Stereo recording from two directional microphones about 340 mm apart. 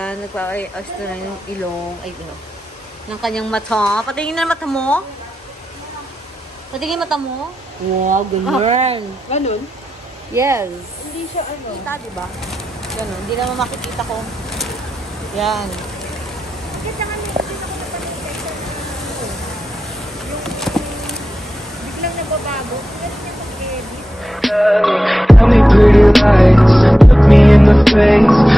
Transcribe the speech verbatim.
Nagpa-ayos na yung ilong. Ay, ino. Ng kanyang mata. Patingin na mata mo. Patingin mata mo. Wow, ganun. Ah, ganun? Yes. Hindi siya ano. Kita, diba? Ganun. Hindi naman makikita ko. Yan. Kita nga niya. Kita ko na paligay sa yung biglang nagbabago. Tell me pretty lies. Look me in the face.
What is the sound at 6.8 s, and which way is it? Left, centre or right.
A woman's voice, centre.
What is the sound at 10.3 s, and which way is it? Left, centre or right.
Speech, centre.